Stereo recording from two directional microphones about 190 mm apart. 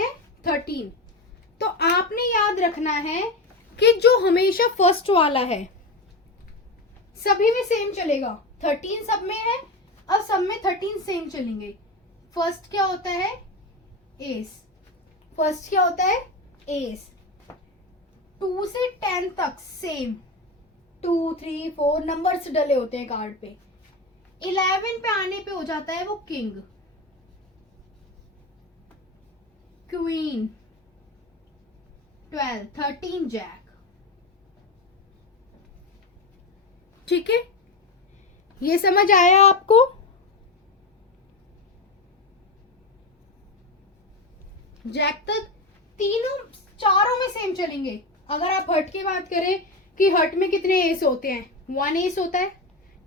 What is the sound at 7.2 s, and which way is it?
A woman's voice, 50° left (ahead or behind).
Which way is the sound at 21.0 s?
30° left (ahead or behind).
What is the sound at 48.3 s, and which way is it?
A woman's voice, 30° left (ahead or behind).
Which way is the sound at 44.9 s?
65° left (ahead or behind).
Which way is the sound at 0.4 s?
55° left (ahead or behind).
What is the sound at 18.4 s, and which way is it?
A child's voice, 25° left (ahead or behind).